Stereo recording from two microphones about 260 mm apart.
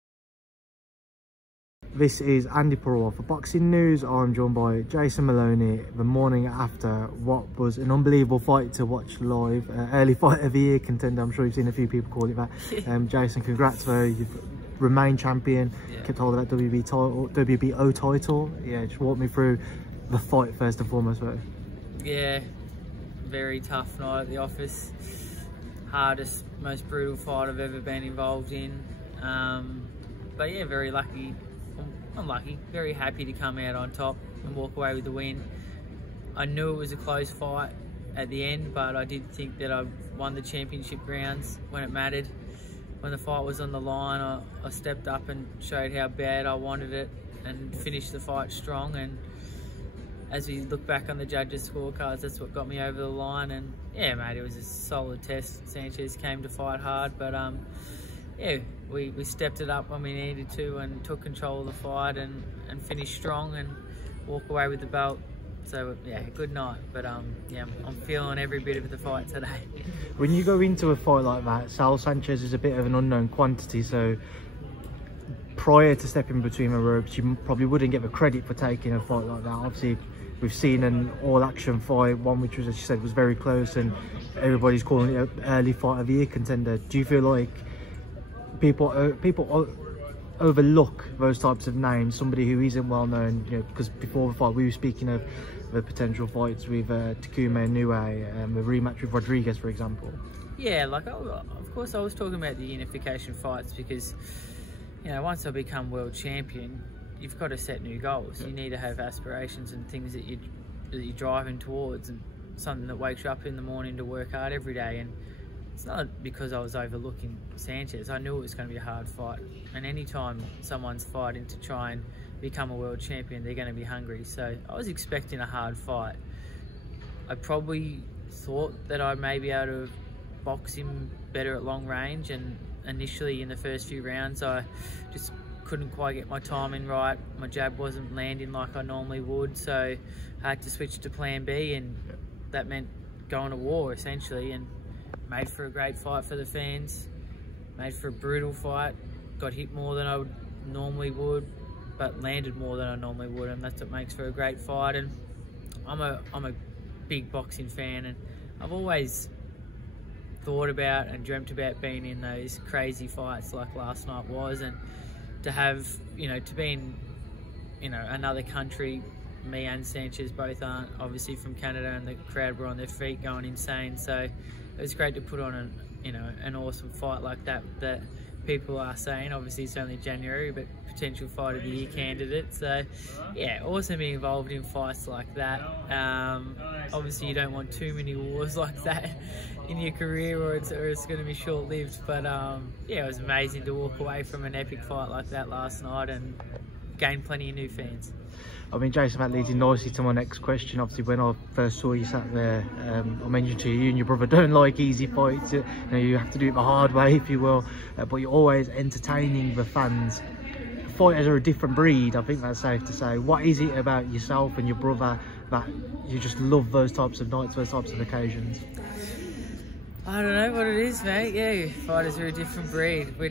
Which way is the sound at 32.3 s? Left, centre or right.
Centre.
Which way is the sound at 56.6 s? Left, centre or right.
Centre.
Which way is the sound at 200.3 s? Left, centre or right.
Centre.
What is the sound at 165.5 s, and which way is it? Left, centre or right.
A man's voice, centre.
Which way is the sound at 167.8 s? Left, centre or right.
Centre.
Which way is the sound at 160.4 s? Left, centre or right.
Centre.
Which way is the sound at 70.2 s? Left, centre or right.
Left.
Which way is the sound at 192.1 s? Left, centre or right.
Centre.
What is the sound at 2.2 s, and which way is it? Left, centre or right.
A man's voice, centre.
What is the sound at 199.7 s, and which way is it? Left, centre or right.
Speech, centre.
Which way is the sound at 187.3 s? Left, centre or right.
Centre.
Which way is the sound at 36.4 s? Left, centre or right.
Centre.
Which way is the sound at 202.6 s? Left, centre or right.
Left.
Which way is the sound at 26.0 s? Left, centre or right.
Centre.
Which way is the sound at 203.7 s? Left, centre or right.
Centre.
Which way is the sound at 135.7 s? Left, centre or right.
Centre.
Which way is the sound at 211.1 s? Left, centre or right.
Centre.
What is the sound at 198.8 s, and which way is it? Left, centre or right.
Speech, centre.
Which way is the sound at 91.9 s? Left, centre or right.
Centre.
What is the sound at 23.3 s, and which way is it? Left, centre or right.
Speech, centre.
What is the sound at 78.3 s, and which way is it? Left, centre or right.
Speech, left.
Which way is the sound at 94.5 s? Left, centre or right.
Centre.